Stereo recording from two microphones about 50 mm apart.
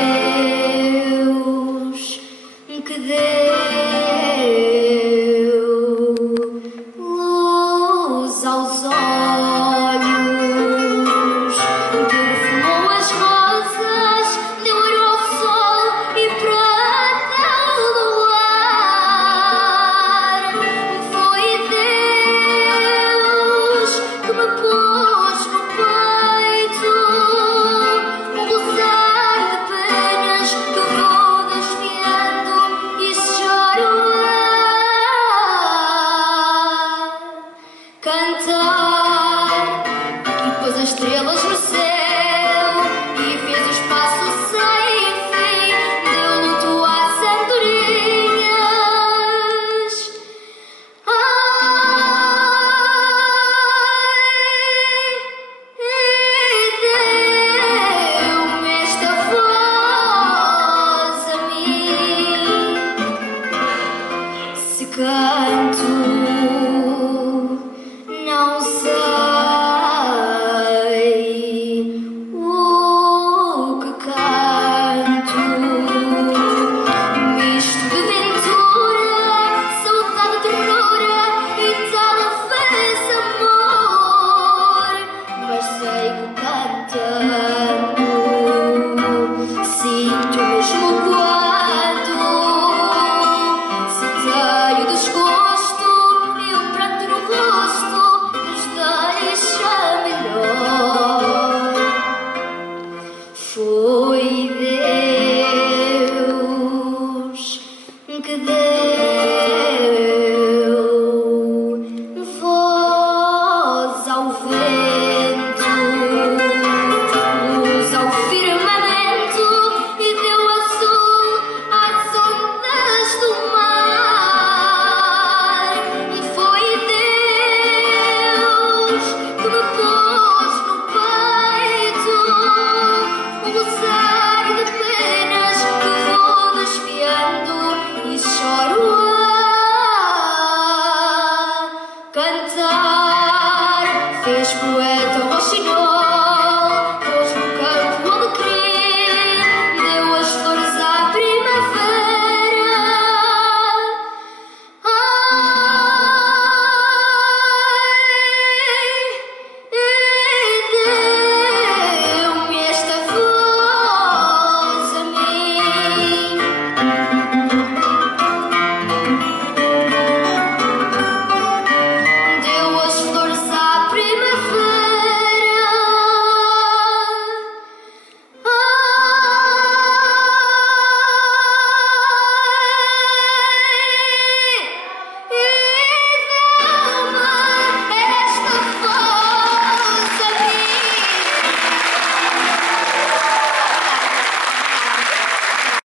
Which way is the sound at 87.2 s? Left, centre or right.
Left.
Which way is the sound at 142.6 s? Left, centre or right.
Left.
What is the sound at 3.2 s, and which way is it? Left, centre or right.
Music, left.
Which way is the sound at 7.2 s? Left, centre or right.
Left.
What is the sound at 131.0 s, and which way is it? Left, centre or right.
Music, left.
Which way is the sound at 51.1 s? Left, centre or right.
Left.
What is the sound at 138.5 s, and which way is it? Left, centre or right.
Music, left.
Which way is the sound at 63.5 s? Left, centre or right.
Left.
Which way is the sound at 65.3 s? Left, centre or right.
Left.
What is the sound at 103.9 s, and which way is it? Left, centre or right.
Music, left.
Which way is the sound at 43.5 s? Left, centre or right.
Left.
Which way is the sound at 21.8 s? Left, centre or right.
Left.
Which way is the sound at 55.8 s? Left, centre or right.
Left.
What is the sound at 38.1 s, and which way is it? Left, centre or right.
Music, left.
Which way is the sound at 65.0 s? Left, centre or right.
Left.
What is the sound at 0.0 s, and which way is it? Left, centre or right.
Music, left.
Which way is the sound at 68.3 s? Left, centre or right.
Left.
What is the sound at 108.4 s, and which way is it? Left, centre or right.
Music, left.